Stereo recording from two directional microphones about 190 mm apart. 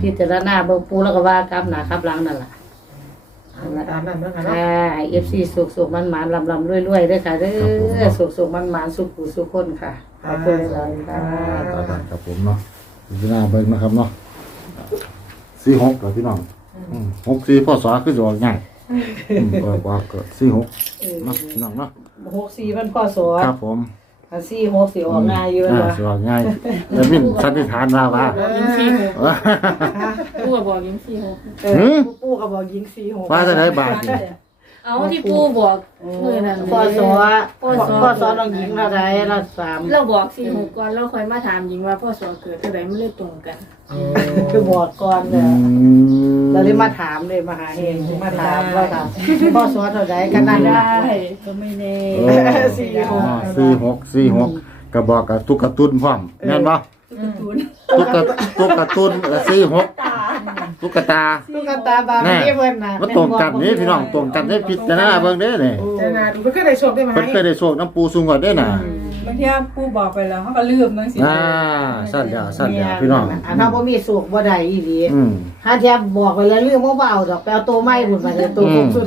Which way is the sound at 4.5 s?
Centre (ahead or behind).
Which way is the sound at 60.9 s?
10° left (ahead or behind).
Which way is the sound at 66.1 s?
65° right (ahead or behind).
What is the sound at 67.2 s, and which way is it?
A woman's voice, 10° left (ahead or behind).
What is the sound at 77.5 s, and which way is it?
A woman's voice, 15° left (ahead or behind).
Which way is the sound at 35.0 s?
55° right (ahead or behind).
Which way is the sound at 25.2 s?
10° left (ahead or behind).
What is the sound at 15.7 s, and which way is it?
Speech, 15° left (ahead or behind).